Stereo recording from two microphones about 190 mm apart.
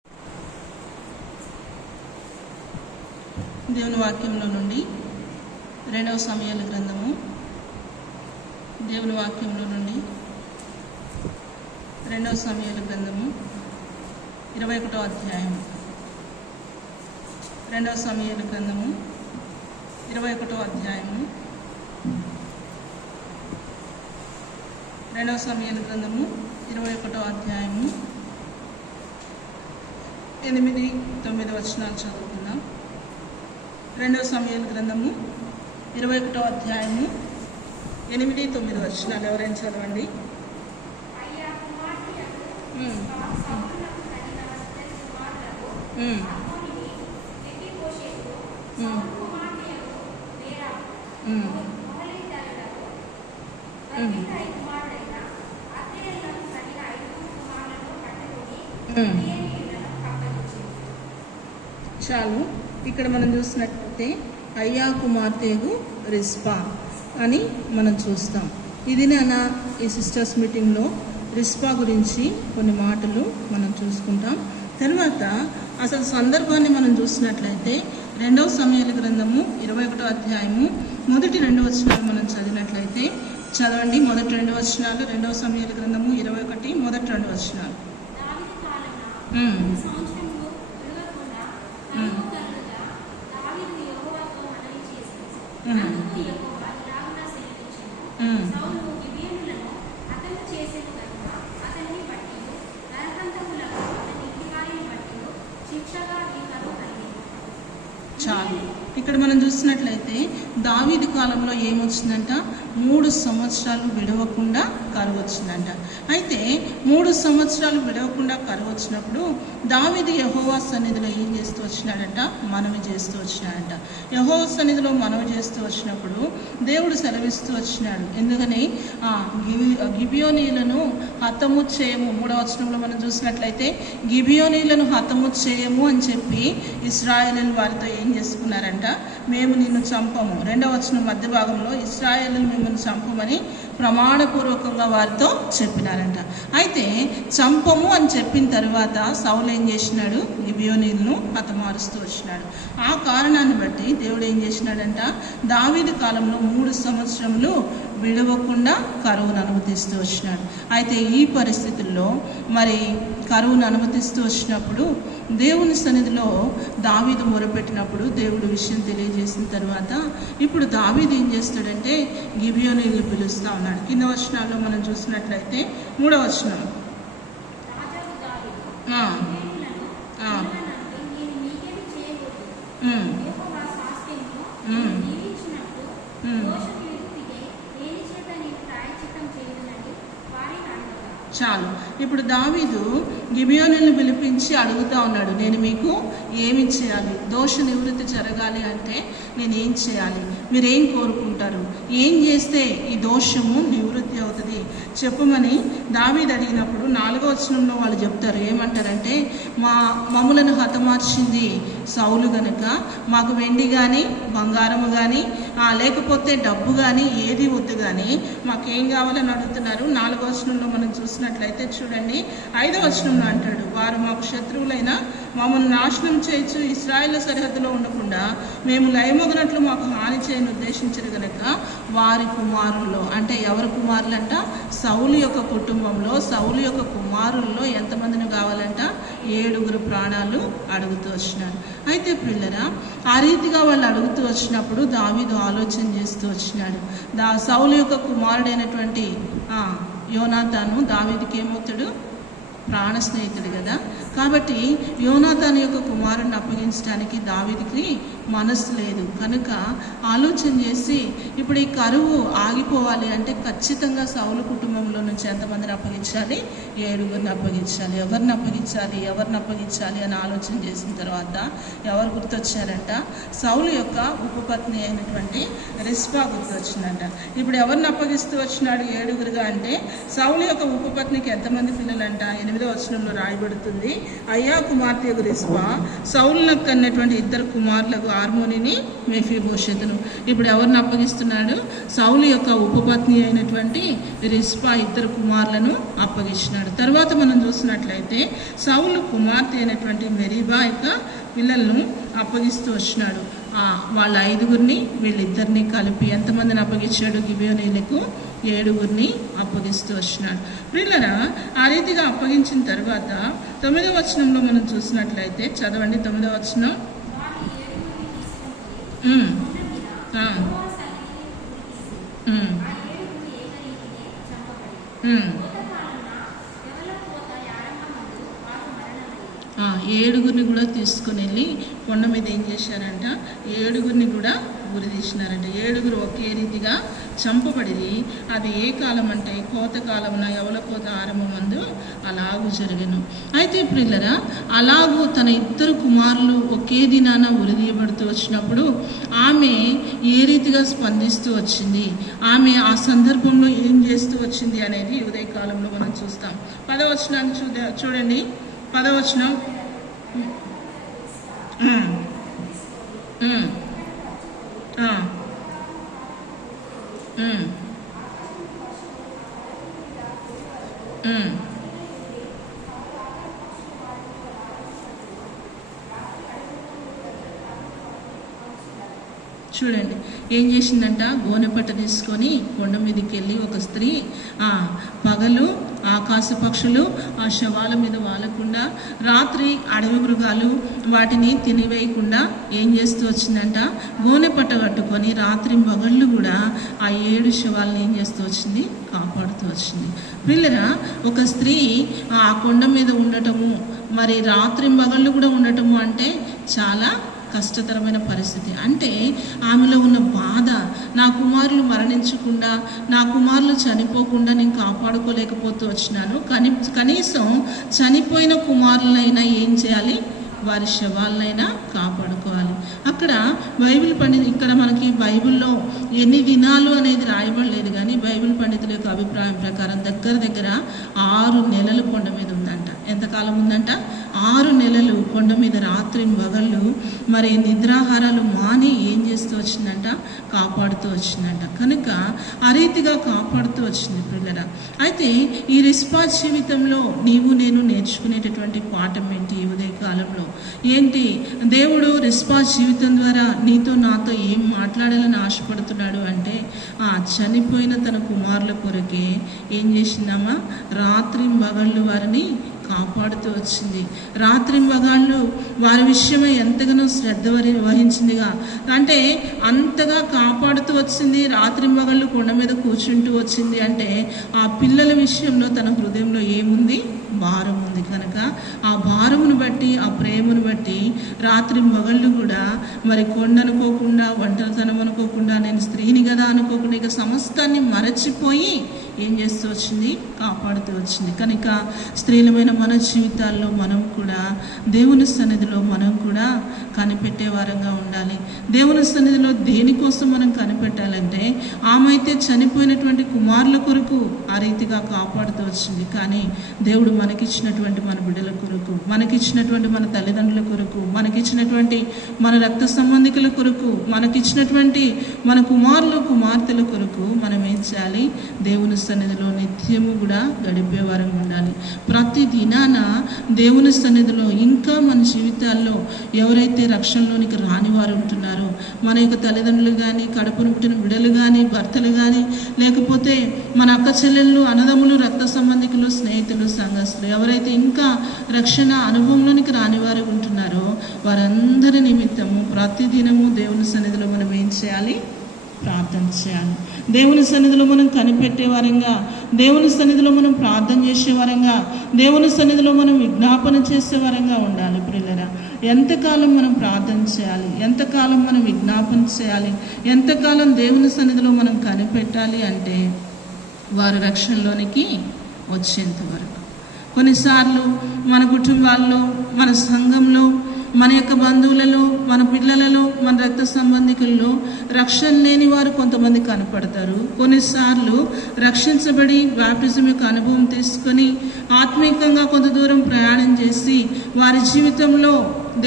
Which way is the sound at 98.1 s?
65° left (ahead or behind).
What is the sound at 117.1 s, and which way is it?
A woman's voice, 60° left (ahead or behind).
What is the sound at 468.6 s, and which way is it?
A woman's voice, 70° left (ahead or behind).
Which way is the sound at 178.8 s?
60° left (ahead or behind).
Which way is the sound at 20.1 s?
65° left (ahead or behind).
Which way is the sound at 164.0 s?
60° left (ahead or behind).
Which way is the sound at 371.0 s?
70° left (ahead or behind).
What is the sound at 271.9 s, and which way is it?
A man's voice, 55° left (ahead or behind).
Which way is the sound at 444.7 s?
70° left (ahead or behind).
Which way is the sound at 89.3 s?
60° left (ahead or behind).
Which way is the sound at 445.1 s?
70° left (ahead or behind).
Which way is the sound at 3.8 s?
65° left (ahead or behind).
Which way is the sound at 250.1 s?
60° left (ahead or behind).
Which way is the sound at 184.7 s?
65° left (ahead or behind).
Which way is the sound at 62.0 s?
55° left (ahead or behind).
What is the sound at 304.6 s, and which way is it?
Speech, 70° left (ahead or behind).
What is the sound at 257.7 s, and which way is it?
A woman's voice, 60° left (ahead or behind).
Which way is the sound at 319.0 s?
70° left (ahead or behind).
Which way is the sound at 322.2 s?
70° left (ahead or behind).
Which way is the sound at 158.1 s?
55° left (ahead or behind).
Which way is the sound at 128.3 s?
60° left (ahead or behind).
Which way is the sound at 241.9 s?
60° left (ahead or behind).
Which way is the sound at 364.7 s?
70° left (ahead or behind).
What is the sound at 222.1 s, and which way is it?
A woman's voice, 60° left (ahead or behind).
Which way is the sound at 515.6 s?
65° left (ahead or behind).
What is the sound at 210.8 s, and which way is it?
A woman's voice, 60° left (ahead or behind).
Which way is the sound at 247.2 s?
60° left (ahead or behind).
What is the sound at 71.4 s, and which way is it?
A woman's voice, 60° left (ahead or behind).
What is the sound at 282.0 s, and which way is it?
A woman's voice, 65° left (ahead or behind).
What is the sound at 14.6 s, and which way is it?
A man's voice, 60° left (ahead or behind).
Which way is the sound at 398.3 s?
70° left (ahead or behind).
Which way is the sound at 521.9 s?
65° left (ahead or behind).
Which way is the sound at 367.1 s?
70° left (ahead or behind).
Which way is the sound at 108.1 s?
55° left (ahead or behind).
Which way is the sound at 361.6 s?
70° left (ahead or behind).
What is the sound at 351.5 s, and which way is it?
A man's voice, 70° left (ahead or behind).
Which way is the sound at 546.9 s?
40° left (ahead or behind).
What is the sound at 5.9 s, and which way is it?
A man's voice, 65° left (ahead or behind).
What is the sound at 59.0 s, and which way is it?
A woman's voice, 55° left (ahead or behind).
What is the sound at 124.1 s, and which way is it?
A man's voice, 60° left (ahead or behind).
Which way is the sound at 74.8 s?
65° left (ahead or behind).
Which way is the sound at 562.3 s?
60° left (ahead or behind).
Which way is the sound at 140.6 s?
55° left (ahead or behind).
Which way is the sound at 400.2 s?
70° left (ahead or behind).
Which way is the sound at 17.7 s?
60° left (ahead or behind).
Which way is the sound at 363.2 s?
70° left (ahead or behind).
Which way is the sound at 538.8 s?
75° left (ahead or behind).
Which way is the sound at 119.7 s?
60° left (ahead or behind).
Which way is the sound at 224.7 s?
60° left (ahead or behind).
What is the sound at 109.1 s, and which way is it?
A woman's voice, 60° left (ahead or behind).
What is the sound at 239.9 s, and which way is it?
A woman's voice, 65° left (ahead or behind).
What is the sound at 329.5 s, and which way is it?
A woman's voice, 70° left (ahead or behind).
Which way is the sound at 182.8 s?
60° left (ahead or behind).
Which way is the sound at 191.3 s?
60° left (ahead or behind).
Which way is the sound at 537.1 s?
70° left (ahead or behind).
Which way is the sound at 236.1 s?
60° left (ahead or behind).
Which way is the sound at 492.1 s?
70° left (ahead or behind).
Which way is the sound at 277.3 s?
55° left (ahead or behind).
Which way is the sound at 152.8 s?
55° left (ahead or behind).